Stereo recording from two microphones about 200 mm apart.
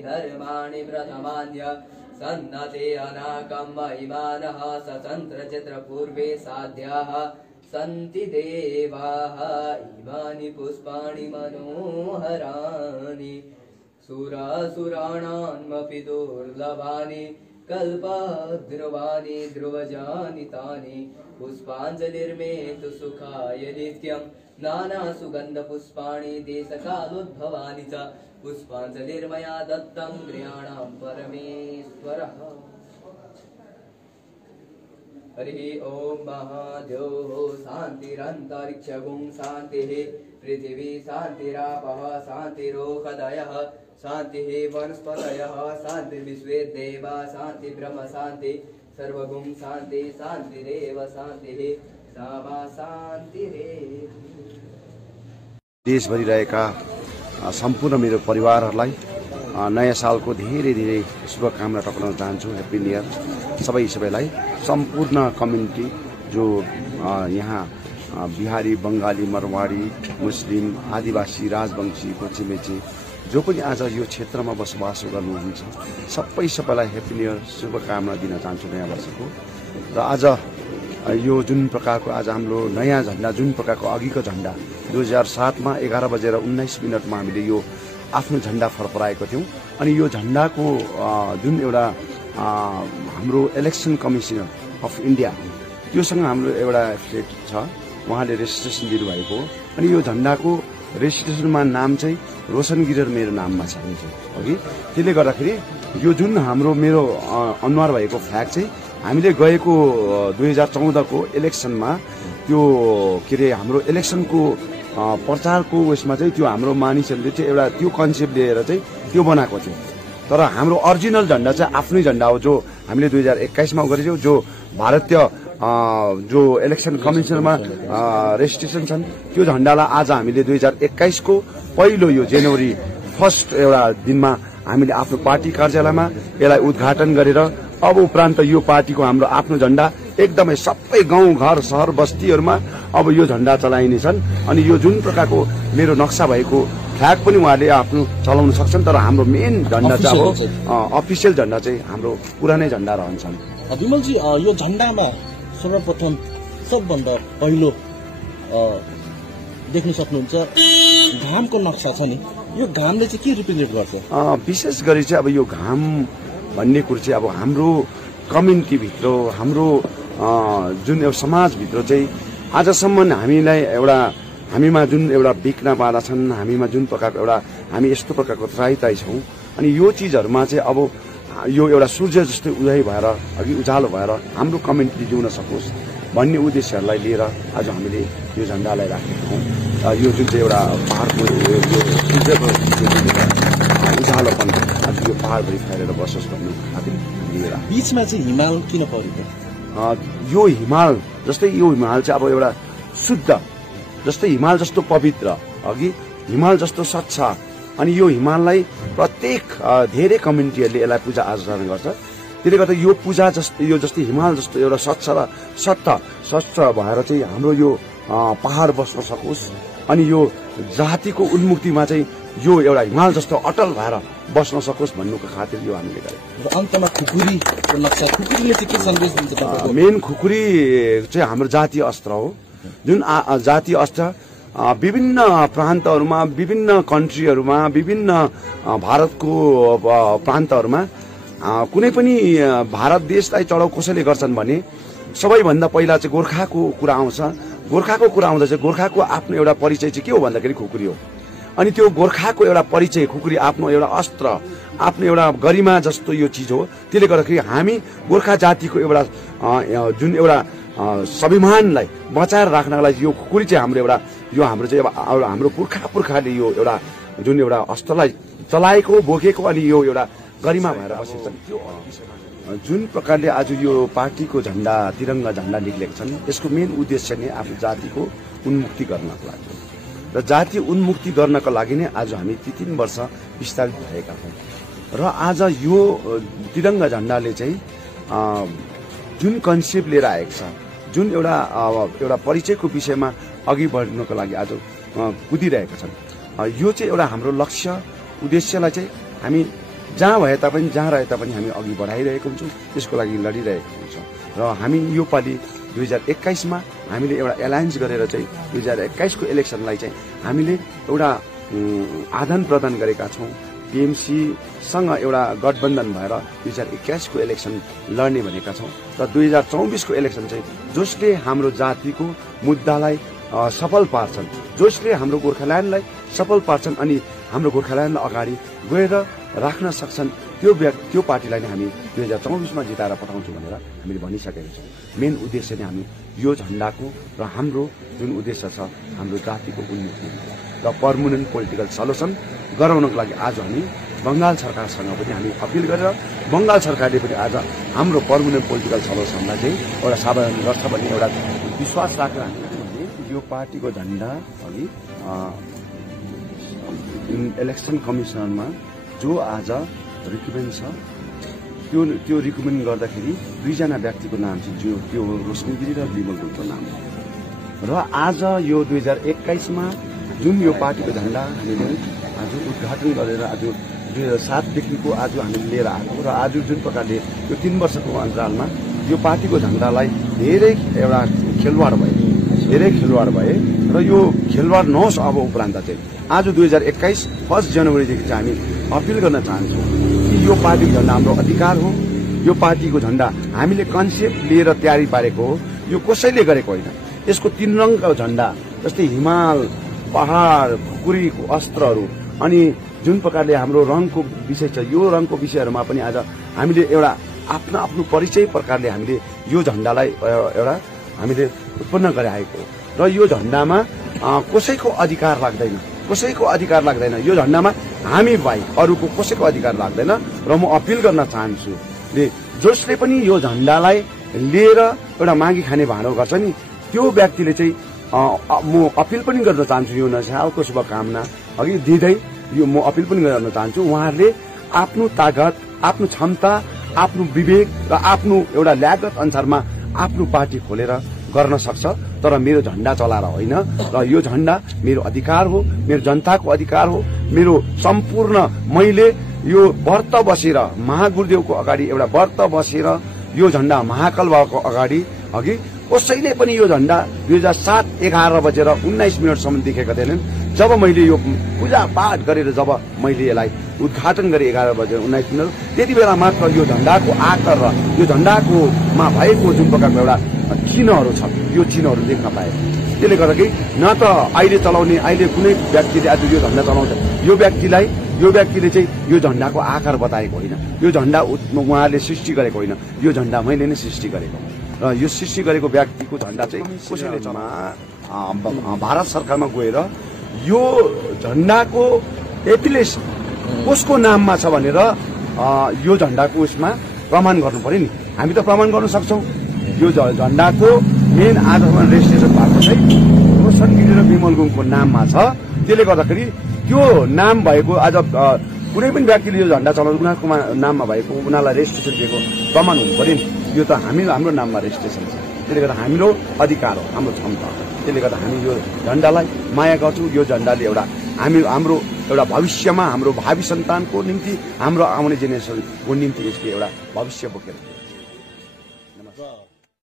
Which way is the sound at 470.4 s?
10° right (ahead or behind).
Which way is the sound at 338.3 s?
10° left (ahead or behind).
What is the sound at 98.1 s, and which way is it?
Speech, centre (ahead or behind).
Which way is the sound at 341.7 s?
Centre (ahead or behind).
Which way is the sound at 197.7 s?
35° left (ahead or behind).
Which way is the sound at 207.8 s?
Centre (ahead or behind).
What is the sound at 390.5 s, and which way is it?
Speech, centre (ahead or behind).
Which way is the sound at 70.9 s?
Centre (ahead or behind).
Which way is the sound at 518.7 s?
Centre (ahead or behind).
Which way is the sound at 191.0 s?
40° left (ahead or behind).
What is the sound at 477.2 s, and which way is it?
A man's voice, 5° right (ahead or behind).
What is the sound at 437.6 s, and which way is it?
A man's voice, 10° right (ahead or behind).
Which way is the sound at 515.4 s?
10° right (ahead or behind).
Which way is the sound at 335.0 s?
5° left (ahead or behind).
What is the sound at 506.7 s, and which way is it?
A man's voice, 5° right (ahead or behind).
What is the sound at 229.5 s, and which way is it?
A man's voice, centre (ahead or behind).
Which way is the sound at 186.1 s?
Centre (ahead or behind).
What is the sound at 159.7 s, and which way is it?
Speech, 35° left (ahead or behind).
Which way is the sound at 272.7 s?
5° right (ahead or behind).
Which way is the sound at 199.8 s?
Centre (ahead or behind).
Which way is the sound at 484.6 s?
Centre (ahead or behind).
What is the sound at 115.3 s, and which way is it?
A man's voice, centre (ahead or behind).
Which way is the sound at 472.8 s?
5° right (ahead or behind).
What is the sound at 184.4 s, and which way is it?
Speech, centre (ahead or behind).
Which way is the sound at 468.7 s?
5° right (ahead or behind).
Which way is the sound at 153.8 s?
30° left (ahead or behind).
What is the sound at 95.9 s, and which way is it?
Speech, centre (ahead or behind).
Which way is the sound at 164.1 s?
Centre (ahead or behind).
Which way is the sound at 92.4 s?
Centre (ahead or behind).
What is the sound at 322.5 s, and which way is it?
Speech, centre (ahead or behind).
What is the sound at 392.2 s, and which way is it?
Speech, 5° right (ahead or behind).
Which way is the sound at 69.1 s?
5° right (ahead or behind).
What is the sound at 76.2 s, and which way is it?
Speech, centre (ahead or behind).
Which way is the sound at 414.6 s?
Centre (ahead or behind).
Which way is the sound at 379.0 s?
5° right (ahead or behind).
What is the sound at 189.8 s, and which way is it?
Speech, centre (ahead or behind).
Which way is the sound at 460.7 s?
Centre (ahead or behind).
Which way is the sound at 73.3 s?
Centre (ahead or behind).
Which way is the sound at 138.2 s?
10° right (ahead or behind).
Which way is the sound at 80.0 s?
Centre (ahead or behind).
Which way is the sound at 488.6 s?
5° right (ahead or behind).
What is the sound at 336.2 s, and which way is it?
Speech, centre (ahead or behind).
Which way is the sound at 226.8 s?
25° left (ahead or behind).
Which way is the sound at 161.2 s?
35° left (ahead or behind).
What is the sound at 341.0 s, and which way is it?
Speech, 55° right (ahead or behind).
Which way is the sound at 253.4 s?
Centre (ahead or behind).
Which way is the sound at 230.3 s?
Centre (ahead or behind).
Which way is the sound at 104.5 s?
Centre (ahead or behind).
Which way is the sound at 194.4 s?
60° right (ahead or behind).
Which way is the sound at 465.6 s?
Centre (ahead or behind).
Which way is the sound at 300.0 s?
Centre (ahead or behind).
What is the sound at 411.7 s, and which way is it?
Speech, centre (ahead or behind).